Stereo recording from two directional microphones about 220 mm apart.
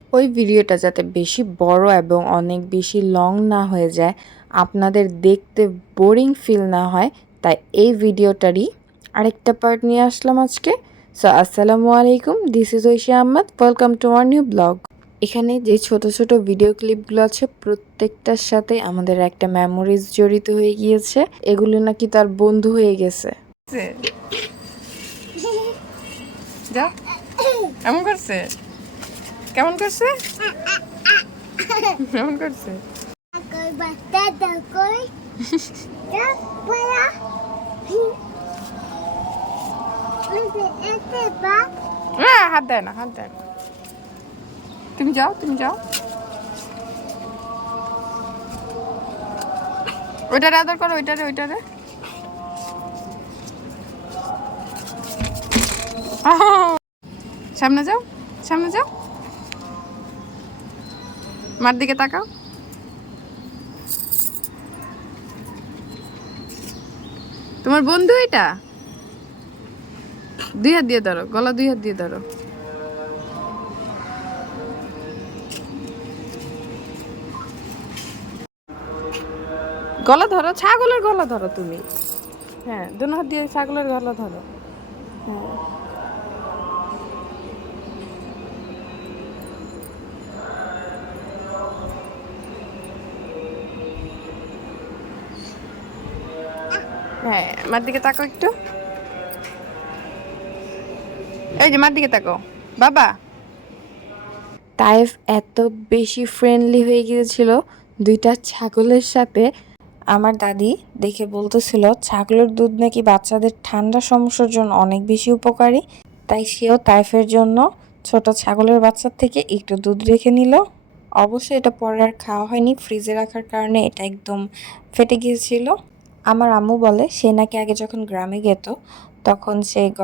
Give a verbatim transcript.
ওই ভিডিওটা যাতে বেশি বড় এবং অনেক বেশি লং না হয়ে যায়, আপনাদের দেখতে বোরিং ফিল না হয়, তাই এই ভিডিওটারই আরেকটা পার্ট নিয়ে আসলাম আজকে। সো আসসালামু আলাইকুম, this is Oishi Ahmed, welcome to our new blog. এখানে যে ছোট ছোট ভিডিও ক্লিপগুলো আছে প্রত্যেকটার সাথে আমাদের একটা মেমোরিজ জড়িত হয়ে গিয়েছে। এগুলো নাকি তার বন্ধু হয়ে গেছে। যা এমন করছে, কেমন করছে, কেমন করছে। হাত দেয় না, হাত দেয় না। তুমি যাও, তুমি যাও। ওইটারে আদর করো, ওইটারে, ওইটারে। সামনে যাও, সামনে যাও। মার দিকে তাকাও। তোমার বন্ধু এটা? দুই হাত দিয়ে ধরো, গলা দুই হাত দিয়ে ধরো। গলা ধরো, ছাগলের গলা ধরো তুমি। হ্যাঁ, দুনো হাত দিয়ে ছাগলের গলা ধরো। হ্যাঁ, হ্যাঁ, মার দিকে তাকাও একটু। এই যে মার দিকে তাকাও বাবা। তাইফ এত বেশি ফ্রেন্ডলি হয়ে গিয়েছিল দুইটা ছাগলের সাথে। আমার দাদি দেখে বলতেছিল ছাগলের দুধ নাকি বাচ্চাদের ঠান্ডা সমস্যার জন্য অনেক বেশি উপকারী, তাই সেও তাইফের জন্য ছোট ছাগলের বাচ্চার থেকে একটু দুধ রেখে নিল। অবশ্যই এটা পরে আর খাওয়া হয়নি, ফ্রিজে রাখার কারণে এটা একদম ফেটে গিয়েছিল। আমার আম্মু বলে সে নাকি আগে যখন গ্রামে যেত তখন সে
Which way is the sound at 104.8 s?
30° right (ahead or behind).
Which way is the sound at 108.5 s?
25° right (ahead or behind).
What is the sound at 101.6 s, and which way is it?
A man's voice, 15° right (ahead or behind).